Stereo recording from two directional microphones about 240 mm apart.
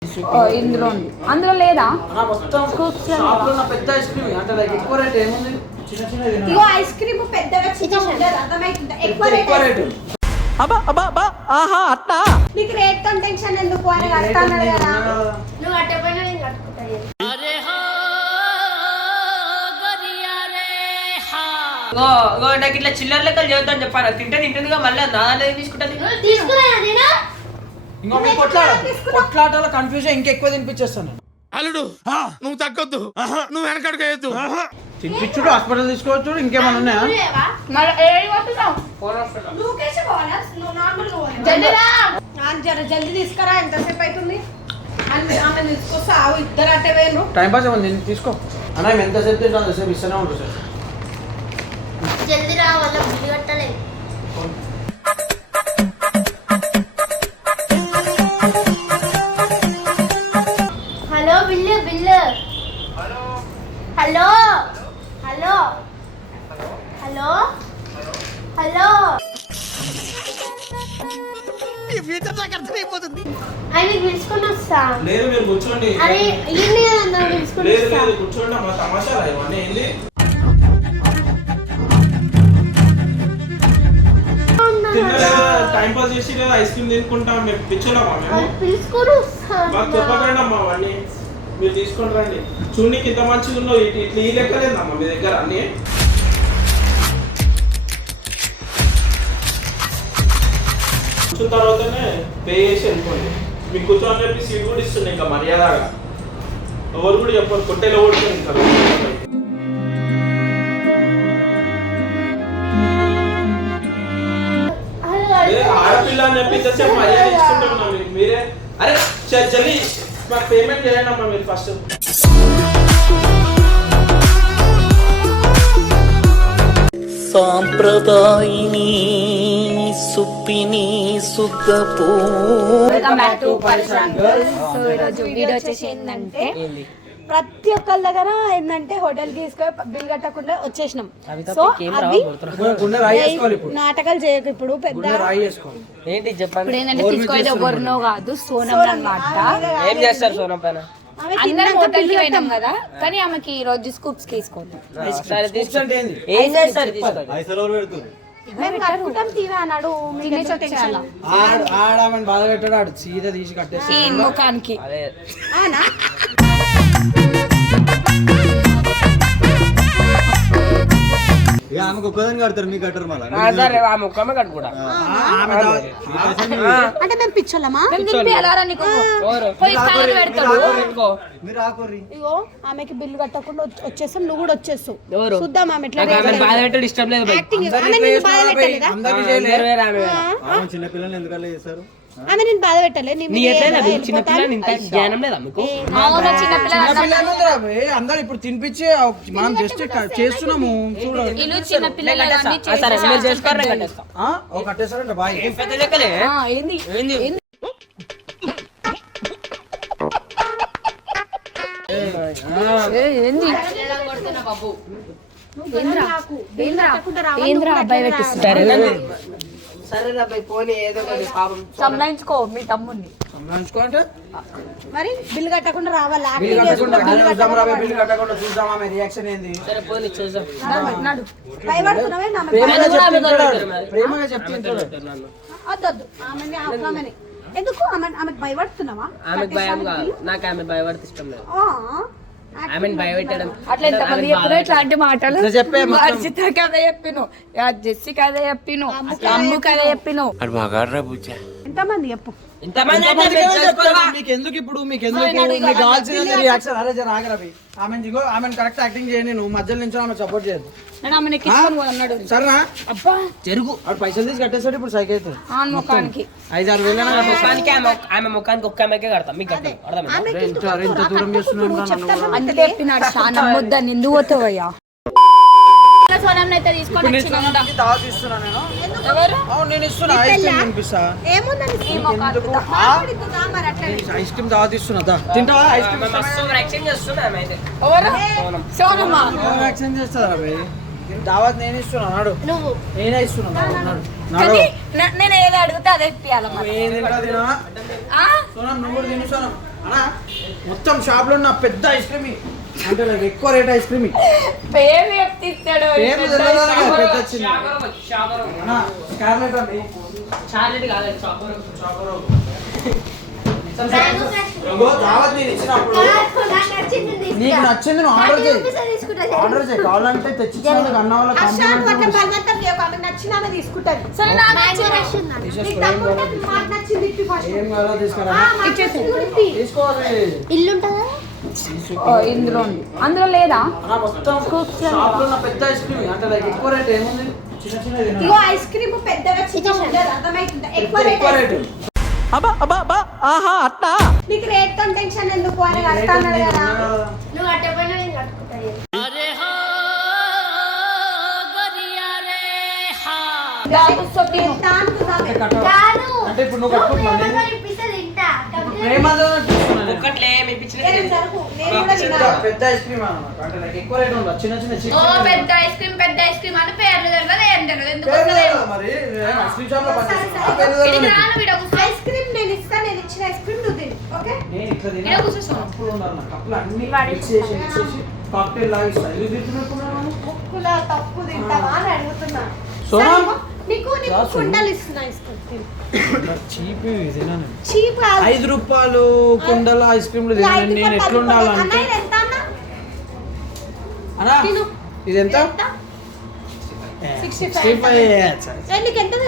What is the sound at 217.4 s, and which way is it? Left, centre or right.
A woman's voice, right.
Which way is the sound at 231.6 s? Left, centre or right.
Centre.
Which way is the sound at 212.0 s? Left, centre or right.
Right.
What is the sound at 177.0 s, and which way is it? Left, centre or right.
A woman's voice, right.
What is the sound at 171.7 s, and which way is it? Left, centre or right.
Speech, centre.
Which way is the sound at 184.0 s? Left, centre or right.
Right.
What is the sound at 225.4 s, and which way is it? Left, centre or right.
A man's voice, centre.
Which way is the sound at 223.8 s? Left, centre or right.
Right.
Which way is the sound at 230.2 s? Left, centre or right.
Right.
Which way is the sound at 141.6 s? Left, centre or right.
Right.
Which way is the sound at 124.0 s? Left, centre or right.
Centre.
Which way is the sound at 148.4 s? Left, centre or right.
Right.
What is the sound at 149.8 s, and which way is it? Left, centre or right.
A woman's voice, centre.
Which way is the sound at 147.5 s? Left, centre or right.
Centre.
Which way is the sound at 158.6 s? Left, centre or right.
Centre.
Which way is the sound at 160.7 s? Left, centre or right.
Right.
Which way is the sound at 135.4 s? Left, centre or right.
Right.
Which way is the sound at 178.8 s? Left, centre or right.
Right.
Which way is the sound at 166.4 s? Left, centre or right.
Centre.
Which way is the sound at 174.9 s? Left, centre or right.
Right.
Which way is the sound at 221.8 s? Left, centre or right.
Centre.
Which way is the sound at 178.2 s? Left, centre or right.
Centre.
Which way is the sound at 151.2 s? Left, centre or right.
Right.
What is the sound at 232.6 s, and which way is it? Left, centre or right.
A woman's voice, centre.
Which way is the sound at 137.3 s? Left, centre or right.
Centre.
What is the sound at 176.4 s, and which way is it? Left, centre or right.
Speech, centre.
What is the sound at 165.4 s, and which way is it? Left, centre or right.
Speech, right.